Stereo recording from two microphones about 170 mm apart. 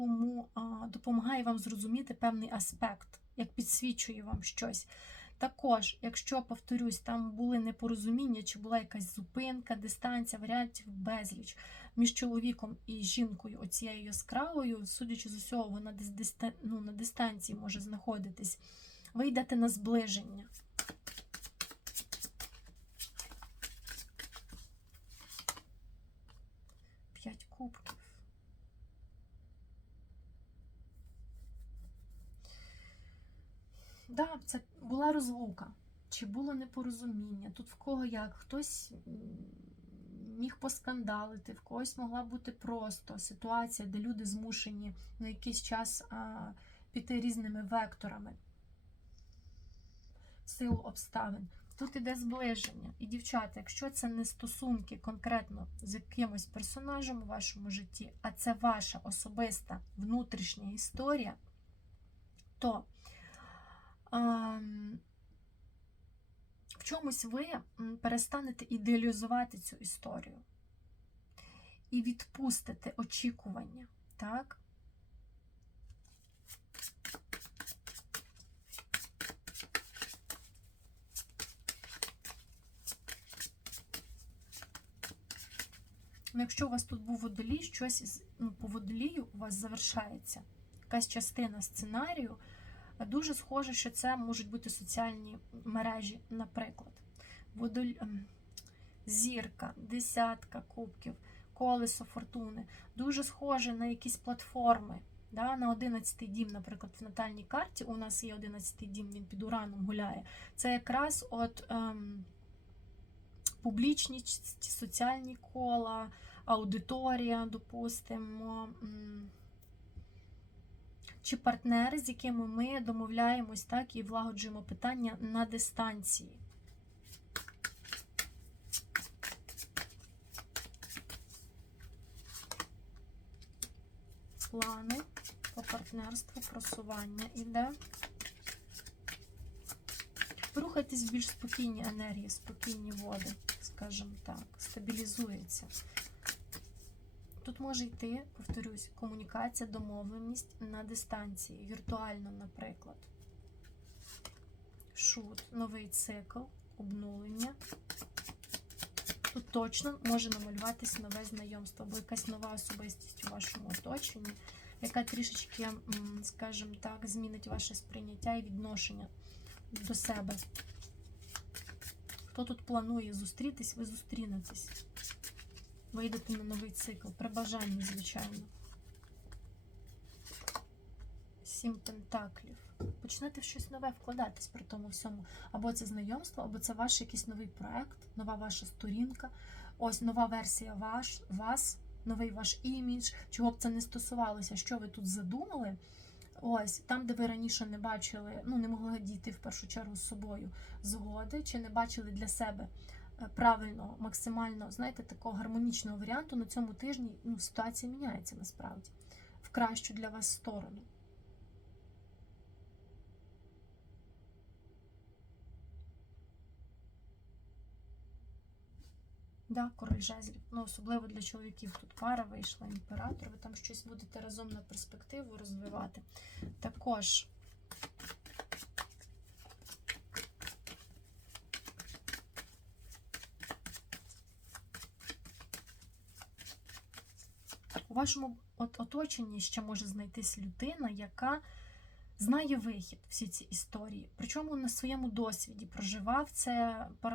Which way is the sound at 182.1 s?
15° left (ahead or behind).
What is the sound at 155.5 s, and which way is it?
Speech, 15° left (ahead or behind).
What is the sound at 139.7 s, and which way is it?
Speech, 15° left (ahead or behind).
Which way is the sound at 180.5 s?
15° left (ahead or behind).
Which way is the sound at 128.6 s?
15° left (ahead or behind).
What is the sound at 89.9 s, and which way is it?
Speech, 15° left (ahead or behind).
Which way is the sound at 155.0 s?
15° left (ahead or behind).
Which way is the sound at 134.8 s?
15° left (ahead or behind).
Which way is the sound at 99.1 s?
15° left (ahead or behind).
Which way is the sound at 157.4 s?
15° left (ahead or behind).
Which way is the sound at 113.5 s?
15° left (ahead or behind).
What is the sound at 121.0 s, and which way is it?
Speech, 15° left (ahead or behind).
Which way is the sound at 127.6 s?
10° left (ahead or behind).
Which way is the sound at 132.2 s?
15° left (ahead or behind).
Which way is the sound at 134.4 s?
15° left (ahead or behind).